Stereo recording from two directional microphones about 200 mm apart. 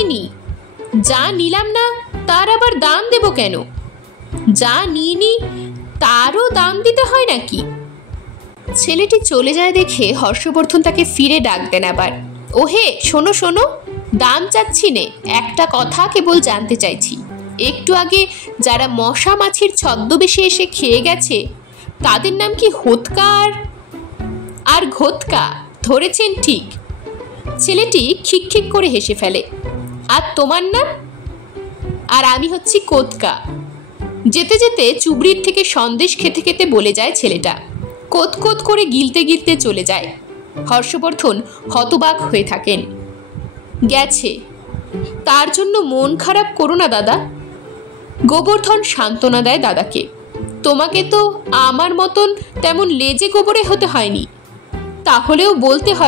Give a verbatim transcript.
যা নিলাম না তার আবার দাম দেব কেন? যা নিয়ে নি তারও দাম দিতে হয় নাকি? ছেলেটি চলে যায় দেখে হর্ষবর্ধন তাকে ফিরে ডাক দেন আবার, ওহে শোনো শোনো, দাম চাচ্ছি নে, একটা কথা কেবল জানতে চাইছি। একটু আগে যারা মশা মাছির ছদ্মবেশে এসে খেয়ে গেছে তাদের নাম কি হোতকার আর ঘোতকা? ধরেছেন ঠিক। ছেলেটি খিকখিক করে হেসে ফেলে, আর তোমার নাম? আর আমি হচ্ছি কোতকা। যেতে যেতে চুবড়ির থেকে সন্দেশ খেতে খেতে বলে যায় ছেলেটা, কোত কোত করে গিলতে গিলতে চলে যায়। হর্ষবর্ধন হতবাক হয়ে থাকেন। গেছে, তার জন্য মন খারাপ করো না দাদা। গোবর্ধন সান্ত্বনা দেয় দাদাকে, তোমাকে তো আমার মতন তেমন লেজে গোবরে হতে হয়নি, তাহলেও বলতে হয়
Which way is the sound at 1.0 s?
35° left (ahead or behind).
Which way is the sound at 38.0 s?
40° left (ahead or behind).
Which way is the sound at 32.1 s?
35° left (ahead or behind).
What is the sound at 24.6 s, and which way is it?
A woman's voice, 40° left (ahead or behind).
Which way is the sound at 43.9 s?
35° left (ahead or behind).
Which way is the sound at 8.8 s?
40° left (ahead or behind).